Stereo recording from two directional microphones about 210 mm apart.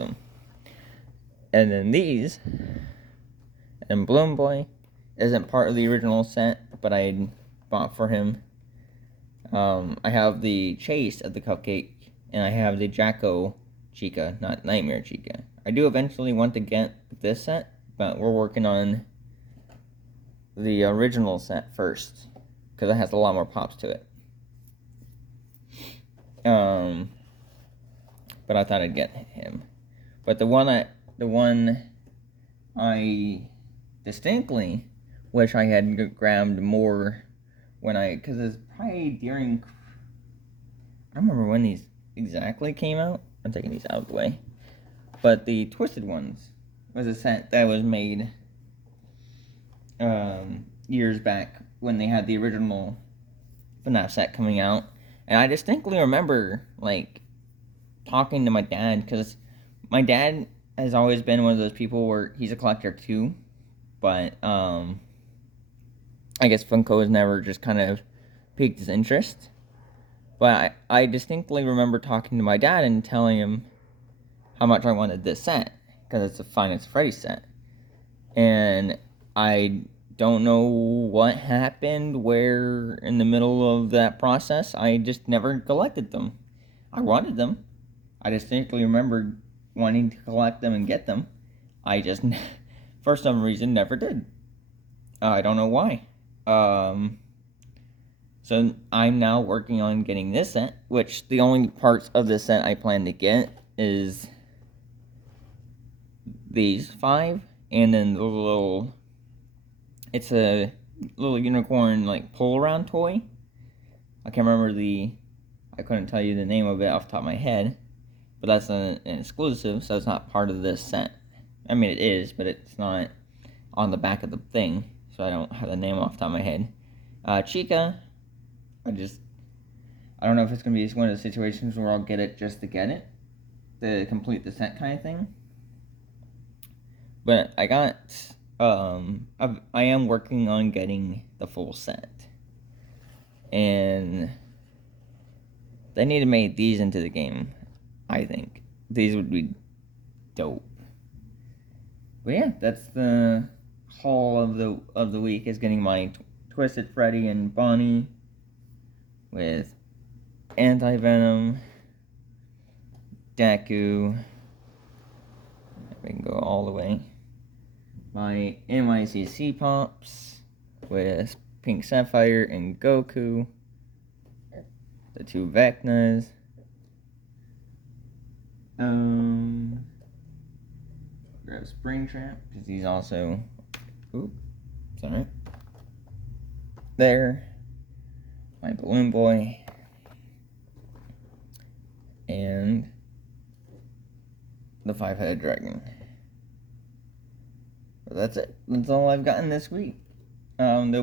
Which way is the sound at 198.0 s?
20° right (ahead or behind).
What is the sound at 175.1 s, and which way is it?
Speech, 35° right (ahead or behind).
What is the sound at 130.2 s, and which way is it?
Speech, 35° right (ahead or behind).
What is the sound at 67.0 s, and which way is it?
Speech, 25° right (ahead or behind).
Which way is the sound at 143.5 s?
30° right (ahead or behind).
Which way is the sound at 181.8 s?
50° right (ahead or behind).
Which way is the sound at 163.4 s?
40° right (ahead or behind).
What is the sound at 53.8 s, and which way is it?
Speech, 30° right (ahead or behind).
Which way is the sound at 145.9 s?
30° right (ahead or behind).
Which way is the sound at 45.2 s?
25° right (ahead or behind).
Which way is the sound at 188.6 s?
50° right (ahead or behind).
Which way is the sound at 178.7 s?
40° right (ahead or behind).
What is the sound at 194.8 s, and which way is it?
Speech, 25° right (ahead or behind).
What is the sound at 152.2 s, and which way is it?
Speech, 40° right (ahead or behind).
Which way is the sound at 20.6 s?
20° right (ahead or behind).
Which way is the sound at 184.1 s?
25° right (ahead or behind).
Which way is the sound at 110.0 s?
30° right (ahead or behind).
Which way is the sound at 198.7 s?
35° right (ahead or behind).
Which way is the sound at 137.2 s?
25° right (ahead or behind).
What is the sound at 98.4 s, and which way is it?
Speech, 35° right (ahead or behind).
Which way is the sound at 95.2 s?
30° right (ahead or behind).